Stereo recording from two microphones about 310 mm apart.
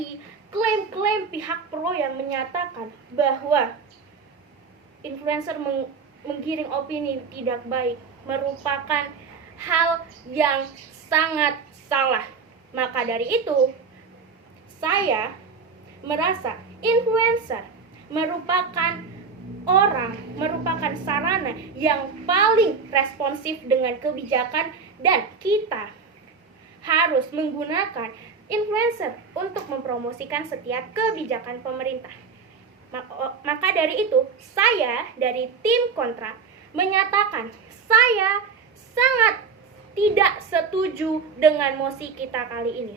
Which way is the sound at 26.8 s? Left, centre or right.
Centre.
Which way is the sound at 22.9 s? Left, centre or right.
Centre.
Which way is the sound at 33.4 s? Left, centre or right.
Centre.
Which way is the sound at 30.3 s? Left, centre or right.
Centre.